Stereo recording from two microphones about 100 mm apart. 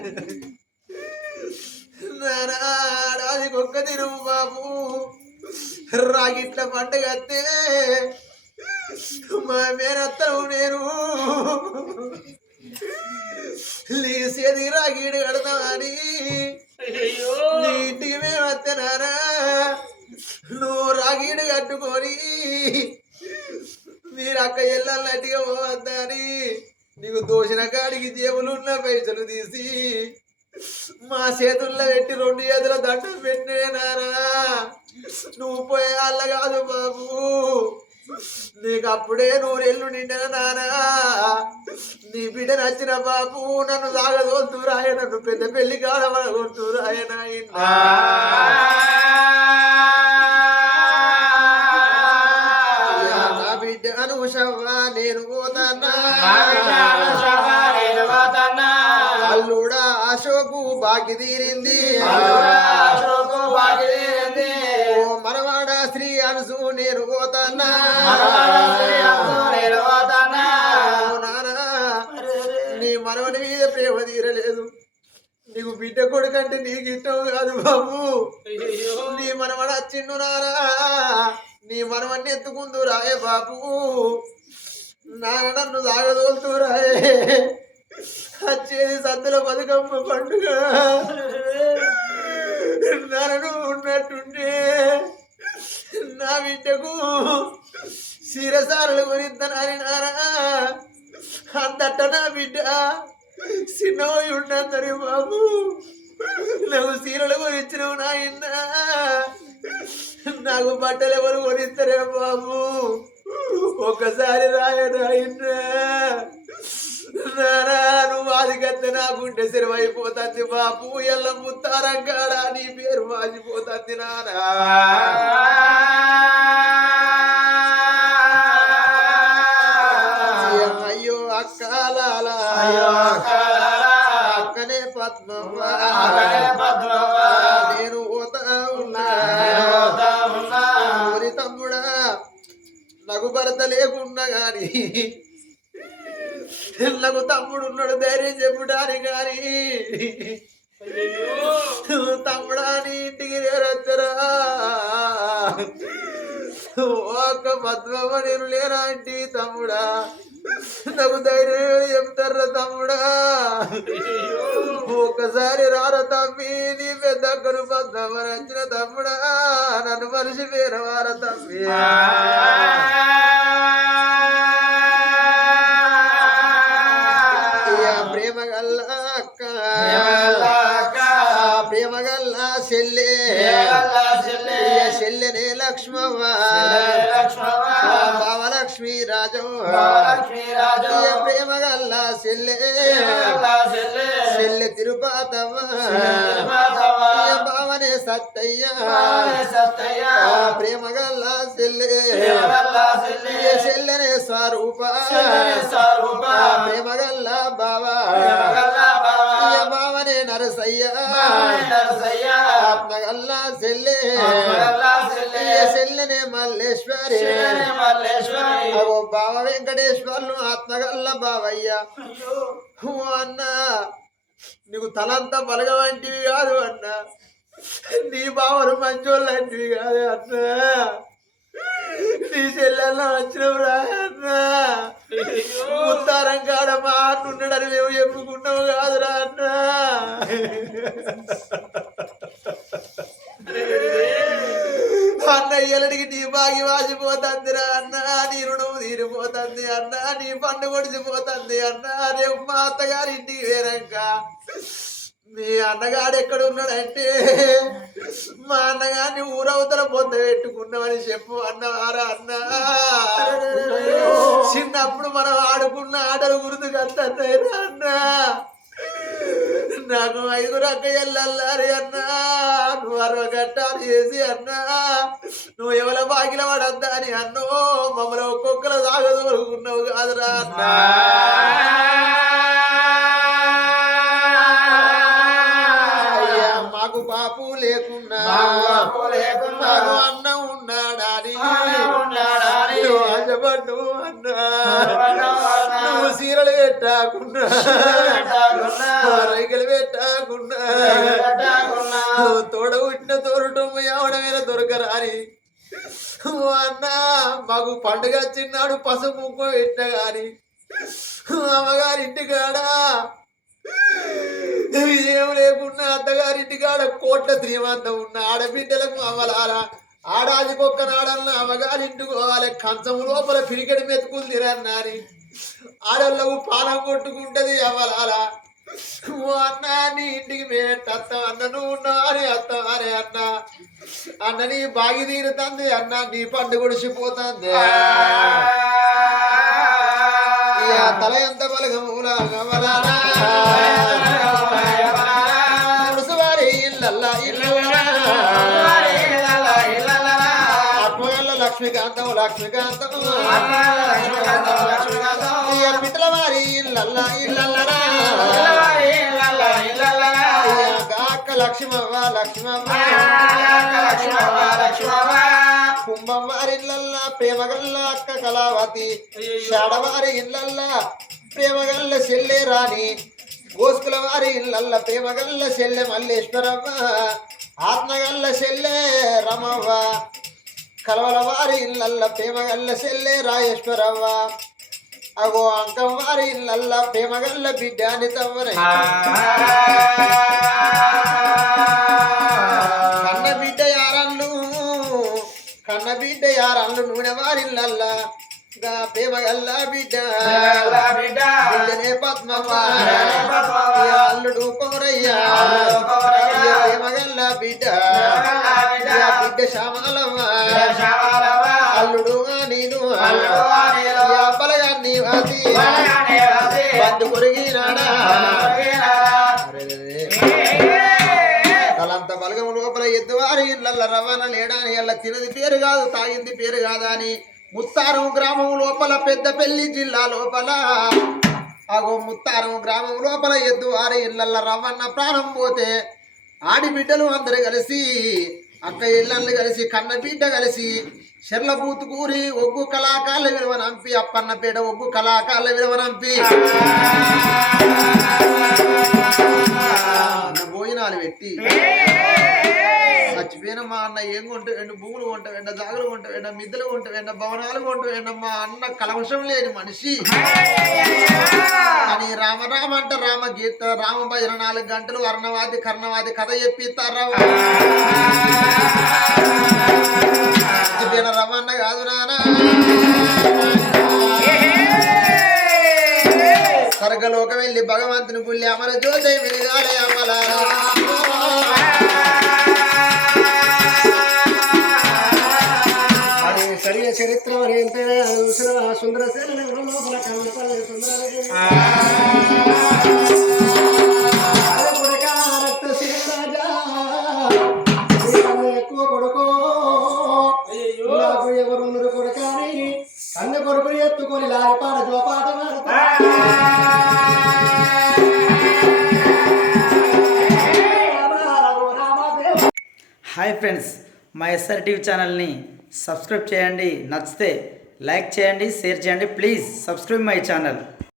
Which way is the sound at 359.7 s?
5° right (ahead or behind).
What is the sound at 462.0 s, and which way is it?
Speech, 60° right (ahead or behind).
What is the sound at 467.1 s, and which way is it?
Music, 5° right (ahead or behind).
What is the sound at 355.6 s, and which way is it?
Music, 25° right (ahead or behind).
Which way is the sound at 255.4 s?
25° right (ahead or behind).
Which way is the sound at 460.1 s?
10° right (ahead or behind).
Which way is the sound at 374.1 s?
25° right (ahead or behind).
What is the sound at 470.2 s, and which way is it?
Music, 5° left (ahead or behind).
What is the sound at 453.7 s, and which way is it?
A man's voice, 45° right (ahead or behind).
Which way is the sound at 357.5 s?
15° right (ahead or behind).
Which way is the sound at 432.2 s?
50° right (ahead or behind).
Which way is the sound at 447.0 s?
Centre (ahead or behind).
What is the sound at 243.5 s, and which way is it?
Speech, 20° right (ahead or behind).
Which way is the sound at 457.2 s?
50° right (ahead or behind).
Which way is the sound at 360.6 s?
25° right (ahead or behind).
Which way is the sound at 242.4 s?
20° right (ahead or behind).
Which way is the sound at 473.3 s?
15° left (ahead or behind).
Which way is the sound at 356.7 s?
25° right (ahead or behind).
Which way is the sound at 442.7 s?
60° right (ahead or behind).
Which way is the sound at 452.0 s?
5° right (ahead or behind).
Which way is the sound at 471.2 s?
60° right (ahead or behind).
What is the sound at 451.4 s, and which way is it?
Speech, 15° right (ahead or behind).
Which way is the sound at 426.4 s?
60° right (ahead or behind).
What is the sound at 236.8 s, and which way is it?
A man's voice, 15° right (ahead or behind).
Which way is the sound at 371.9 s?
25° right (ahead or behind).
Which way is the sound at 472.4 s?
Centre (ahead or behind).